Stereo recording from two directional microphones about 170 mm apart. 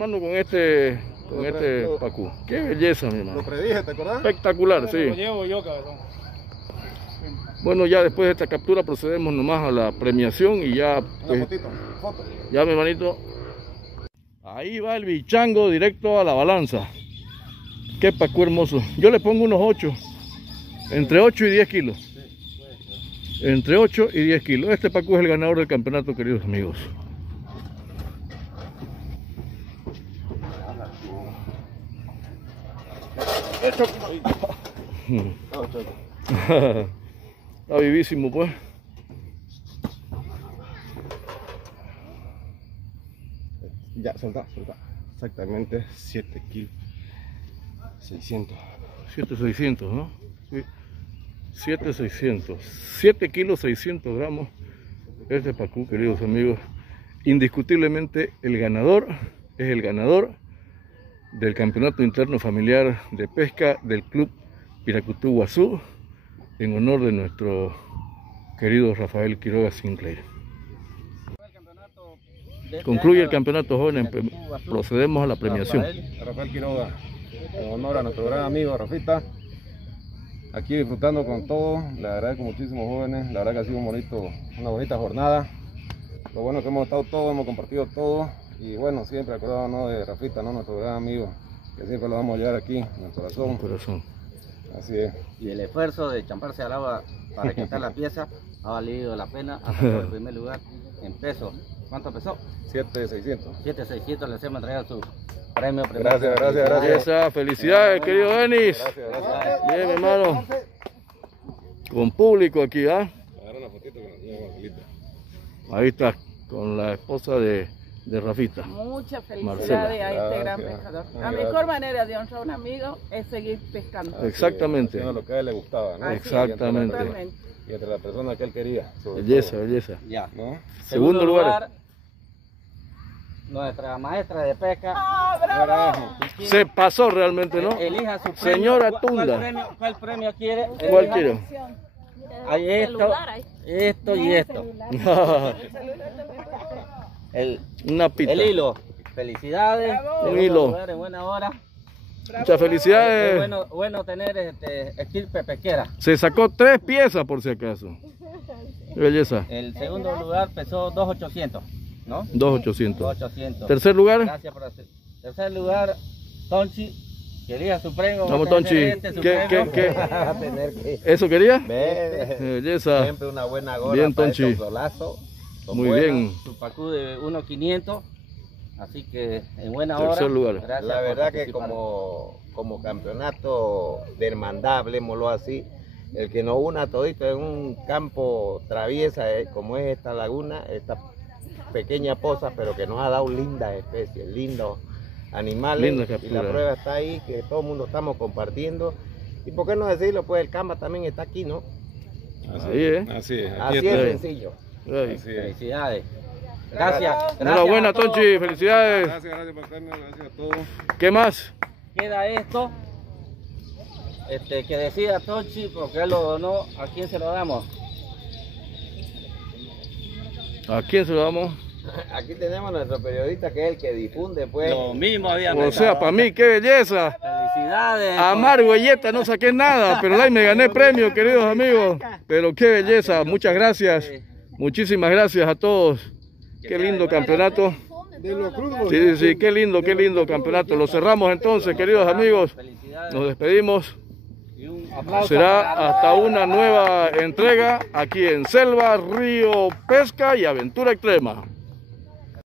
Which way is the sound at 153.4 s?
20° left (ahead or behind).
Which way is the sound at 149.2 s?
15° left (ahead or behind).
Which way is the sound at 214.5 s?
40° right (ahead or behind).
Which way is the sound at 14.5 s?
10° right (ahead or behind).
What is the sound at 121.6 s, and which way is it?
Speech, 15° left (ahead or behind).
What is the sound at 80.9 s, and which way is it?
Speech, 20° right (ahead or behind).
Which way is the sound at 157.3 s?
5° left (ahead or behind).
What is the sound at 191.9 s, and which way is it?
Speech, 45° right (ahead or behind).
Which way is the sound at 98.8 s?
10° right (ahead or behind).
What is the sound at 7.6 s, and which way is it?
Speech, 5° right (ahead or behind).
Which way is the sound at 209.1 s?
85° right.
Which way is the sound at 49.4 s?
5° right (ahead or behind).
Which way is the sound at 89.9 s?
35° right (ahead or behind).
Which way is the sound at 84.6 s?
Centre (ahead or behind).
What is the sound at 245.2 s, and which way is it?
Speech, 10° right (ahead or behind).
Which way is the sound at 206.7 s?
5° left (ahead or behind).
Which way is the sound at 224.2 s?
5° right (ahead or behind).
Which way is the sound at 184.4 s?
45° right (ahead or behind).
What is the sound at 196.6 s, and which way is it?
Speech, 40° right (ahead or behind).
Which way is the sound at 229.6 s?
15° right (ahead or behind).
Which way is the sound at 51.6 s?
Centre (ahead or behind).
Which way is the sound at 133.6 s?
Centre (ahead or behind).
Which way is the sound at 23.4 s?
Centre (ahead or behind).